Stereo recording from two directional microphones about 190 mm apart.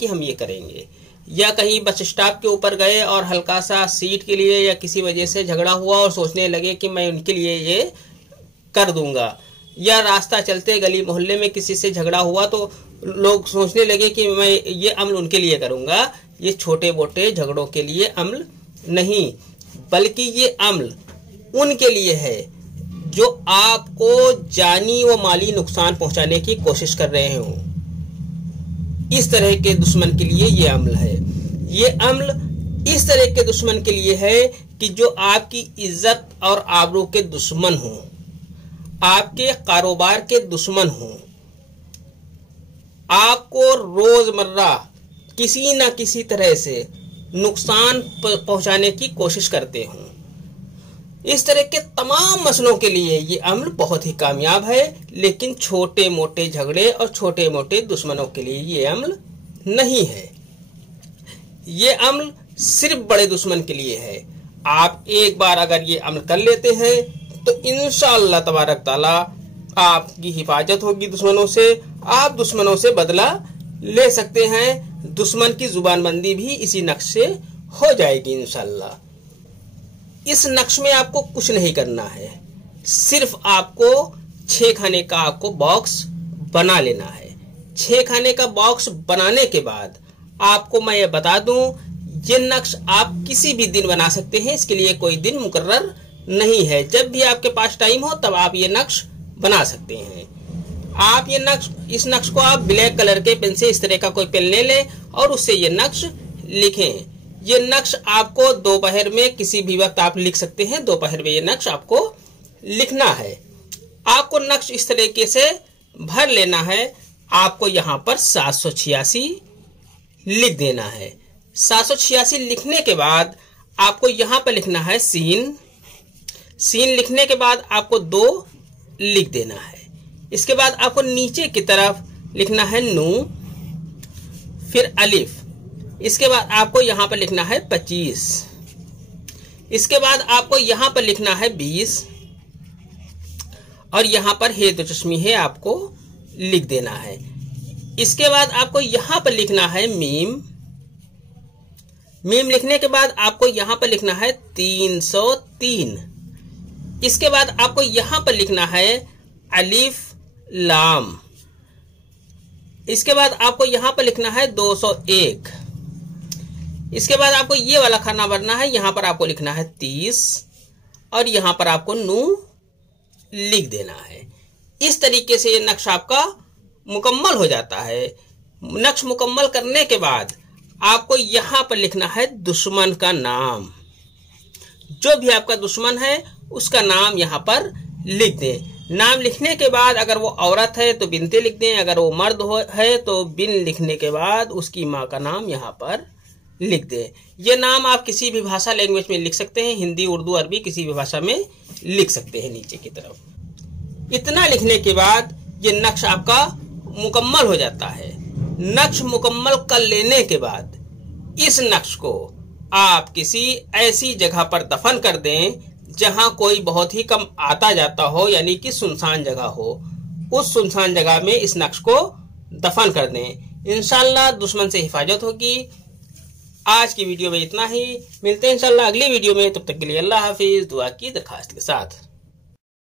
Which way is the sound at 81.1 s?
20° right (ahead or behind).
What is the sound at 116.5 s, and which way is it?
A woman's voice, 5° left (ahead or behind).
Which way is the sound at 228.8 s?
30° right (ahead or behind).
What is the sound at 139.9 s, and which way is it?
Speech, 5° right (ahead or behind).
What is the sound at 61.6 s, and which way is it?
Speech, centre (ahead or behind).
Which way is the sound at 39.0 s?
5° right (ahead or behind).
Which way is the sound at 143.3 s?
Centre (ahead or behind).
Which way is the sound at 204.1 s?
15° right (ahead or behind).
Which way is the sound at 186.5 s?
Centre (ahead or behind).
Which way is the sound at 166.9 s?
Centre (ahead or behind).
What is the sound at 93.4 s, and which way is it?
A man's voice, 10° right (ahead or behind).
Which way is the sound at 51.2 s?
5° right (ahead or behind).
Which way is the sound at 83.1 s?
10° right (ahead or behind).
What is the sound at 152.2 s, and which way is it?
A man's voice, 5° left (ahead or behind).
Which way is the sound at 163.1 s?
10° left (ahead or behind).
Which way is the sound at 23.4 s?
Centre (ahead or behind).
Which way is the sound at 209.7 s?
10° right (ahead or behind).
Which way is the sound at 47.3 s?
15° right (ahead or behind).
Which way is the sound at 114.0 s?
Centre (ahead or behind).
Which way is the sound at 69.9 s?
5° right (ahead or behind).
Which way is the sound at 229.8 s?
10° right (ahead or behind).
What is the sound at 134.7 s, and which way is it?
A woman's voice, 5° left (ahead or behind).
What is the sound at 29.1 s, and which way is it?
A man's voice, 15° right (ahead or behind).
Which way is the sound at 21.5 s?
15° right (ahead or behind).